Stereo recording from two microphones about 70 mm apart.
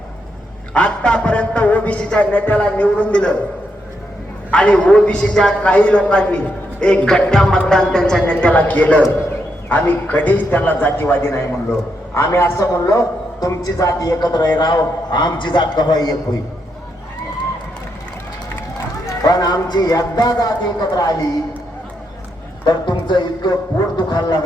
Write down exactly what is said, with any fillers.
आतापर्यंत ओबीसीच्या नेत्याला निवडून दिलं आणि ओबीसीच्या काही लोकांनी एक गट्टा मतदान त्यांच्या नेत्याला केलं. आम्ही कधीच त्यांना जातीवादी नाही म्हणलो. आम्ही असं म्हणलो, तुमची जात एकत्र राहो, आमची जात कवा एक होईल. पण आमची एकदा जात एकत्र आली तर तुमचं इतकं पोट दुखायला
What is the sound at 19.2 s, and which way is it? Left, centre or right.
A man's voice, left.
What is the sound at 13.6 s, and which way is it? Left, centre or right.
A man's voice, left.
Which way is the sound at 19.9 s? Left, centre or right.
Left.